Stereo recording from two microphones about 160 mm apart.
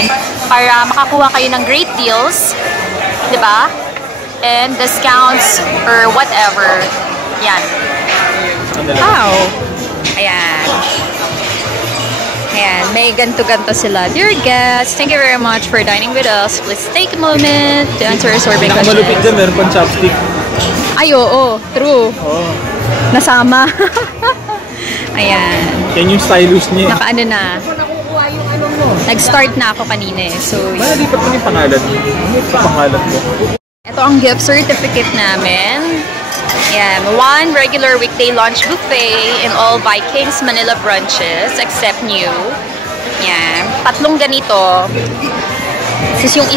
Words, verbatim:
para makakuha kayo ng great deals, diba? And discounts or whatever. Yan. Wow! Ayan. Ayan. May ganto-ganto sila. Dear guests, thank you very much for dining with us. Please take a moment to answer your survey questions. Malupit dyan, meron pang chopstick. Ay, oo. True. Oo. Nasama. Ayan. Yan yung stylus niya. Naka-ano na. Nag-start na ako kanina eh. So, yeah. Malalipat mo yung pangalan mo. Yung pangalan mo. Ito ang gift certificate namin. Yan. One regular weekday lunch buffet in all Vikings Manila brunches except new. Yan. Tatlong ganito. Sis yung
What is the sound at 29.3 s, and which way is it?
Speech, 10° left (ahead or behind).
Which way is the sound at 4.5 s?
5° left (ahead or behind).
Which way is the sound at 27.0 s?
5° left (ahead or behind).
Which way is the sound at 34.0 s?
25° left (ahead or behind).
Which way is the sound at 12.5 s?
5° left (ahead or behind).